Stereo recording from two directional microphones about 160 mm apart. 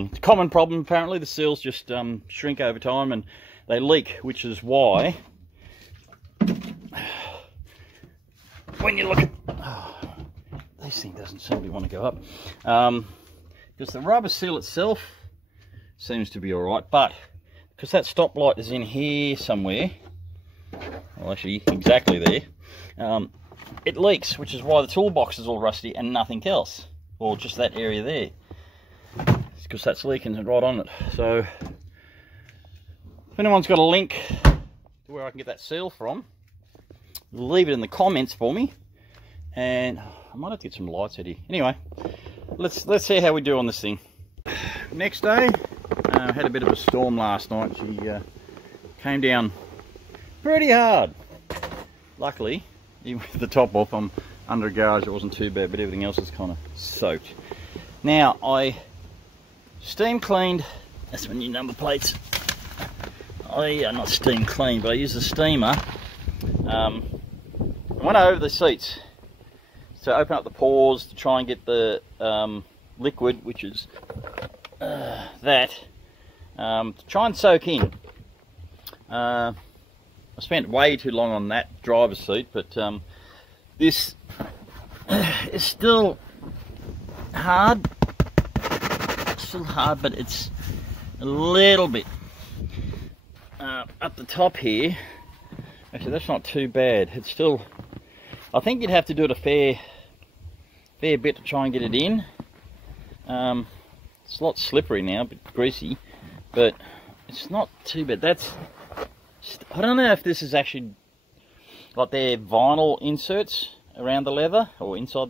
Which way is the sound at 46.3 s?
Centre (ahead or behind).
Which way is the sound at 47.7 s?
25° left (ahead or behind).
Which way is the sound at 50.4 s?
20° right (ahead or behind).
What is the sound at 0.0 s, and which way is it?
Speech, 5° left (ahead or behind).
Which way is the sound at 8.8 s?
10° right (ahead or behind).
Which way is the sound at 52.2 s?
15° right (ahead or behind).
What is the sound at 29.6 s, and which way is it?
Speech, 5° right (ahead or behind).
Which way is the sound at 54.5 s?
15° right (ahead or behind).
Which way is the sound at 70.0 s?
Centre (ahead or behind).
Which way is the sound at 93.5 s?
5° left (ahead or behind).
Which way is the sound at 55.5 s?
20° right (ahead or behind).